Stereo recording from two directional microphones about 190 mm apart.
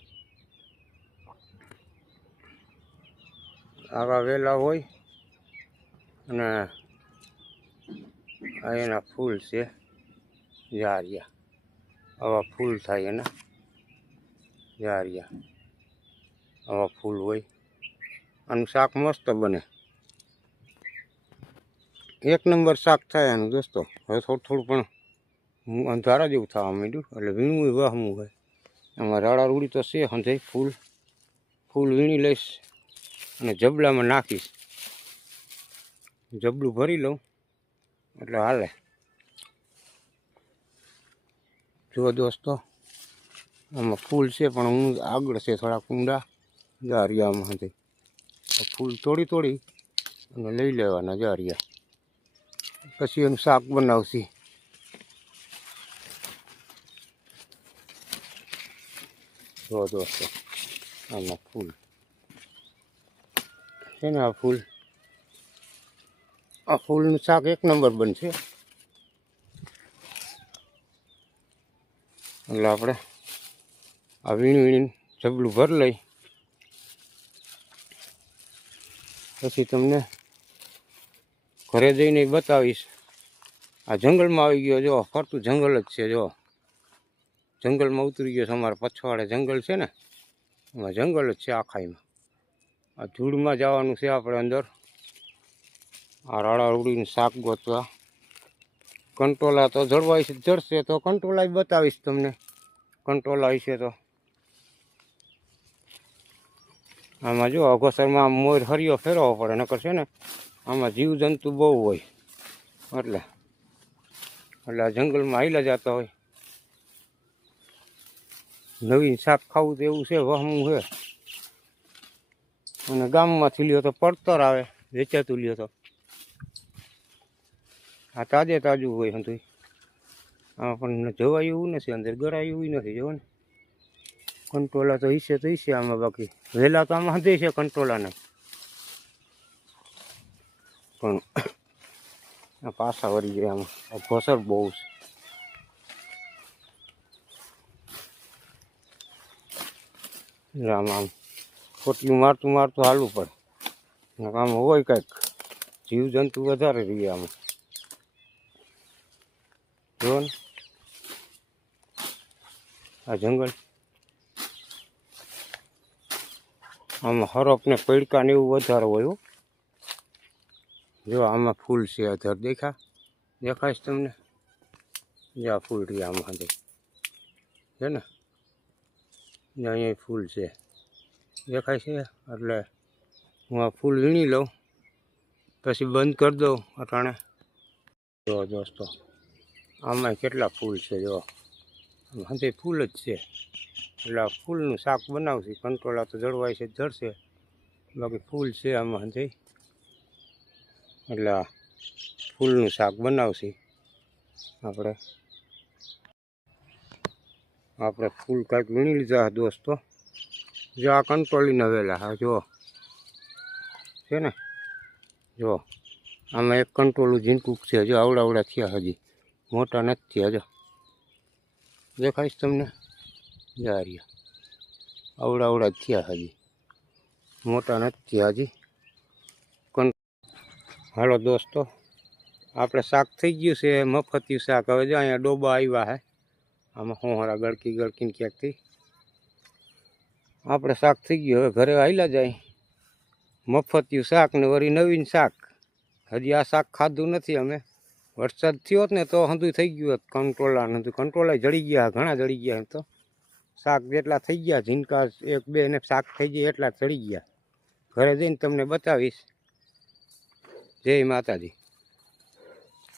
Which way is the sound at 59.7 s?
20° right (ahead or behind).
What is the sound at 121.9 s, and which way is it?
Dishes, 5° left (ahead or behind).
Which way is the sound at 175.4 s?
5° left (ahead or behind).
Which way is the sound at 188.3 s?
5° right (ahead or behind).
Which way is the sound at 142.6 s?
Centre (ahead or behind).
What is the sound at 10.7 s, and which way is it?
Speech, 5° right (ahead or behind).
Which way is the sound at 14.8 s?
Centre (ahead or behind).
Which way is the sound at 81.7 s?
Centre (ahead or behind).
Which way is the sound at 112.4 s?
Centre (ahead or behind).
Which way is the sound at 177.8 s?
5° left (ahead or behind).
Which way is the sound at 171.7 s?
5° left (ahead or behind).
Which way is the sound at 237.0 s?
5° right (ahead or behind).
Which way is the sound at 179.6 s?
10° left (ahead or behind).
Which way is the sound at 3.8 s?
Centre (ahead or behind).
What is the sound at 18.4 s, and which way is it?
Speech, 5° right (ahead or behind).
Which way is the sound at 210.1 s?
25° right (ahead or behind).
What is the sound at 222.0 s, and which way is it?
Speech, centre (ahead or behind).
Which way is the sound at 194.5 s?
5° right (ahead or behind).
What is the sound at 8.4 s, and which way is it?
Speech, 5° right (ahead or behind).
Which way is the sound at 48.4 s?
25° right (ahead or behind).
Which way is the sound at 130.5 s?
Centre (ahead or behind).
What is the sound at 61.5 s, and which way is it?
Speech, centre (ahead or behind).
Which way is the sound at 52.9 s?
5° left (ahead or behind).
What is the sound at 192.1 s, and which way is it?
Speech, 5° right (ahead or behind).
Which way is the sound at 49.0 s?
10° left (ahead or behind).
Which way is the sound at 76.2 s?
5° right (ahead or behind).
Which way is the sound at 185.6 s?
Centre (ahead or behind).